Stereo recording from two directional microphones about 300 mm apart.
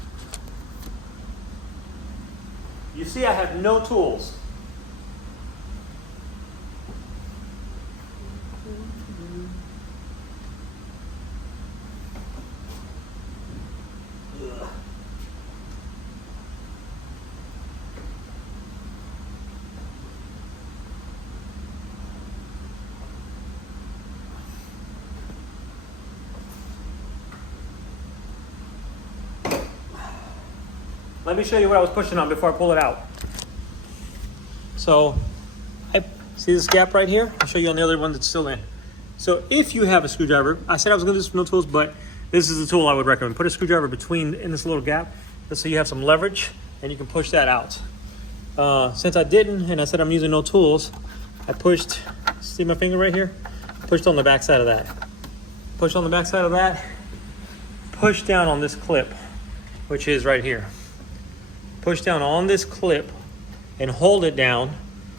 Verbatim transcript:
You see, I have no tools. Ugh. Let me show you what I was pushing on before I pull it out. So, I see this gap right here? I'll show you on the other one that's still in. So if you have a screwdriver, I said I was gonna do this with no tools, but this is the tool I would recommend. Put a screwdriver between, in this little gap, just so you have some leverage, and you can push that out. Uh, since I didn't, and I said I'm using no tools, I pushed, see my finger right here? Pushed on the back side of that. Push on the back side of that, push down on this clip, which is right here. Push down on this clip and hold it down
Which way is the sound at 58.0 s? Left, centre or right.
Centre.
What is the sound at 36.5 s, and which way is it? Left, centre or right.
Speech, left.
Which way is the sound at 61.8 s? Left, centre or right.
Centre.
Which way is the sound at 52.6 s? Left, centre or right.
Left.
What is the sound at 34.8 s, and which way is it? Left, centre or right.
A man's voice, left.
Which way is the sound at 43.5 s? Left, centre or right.
Centre.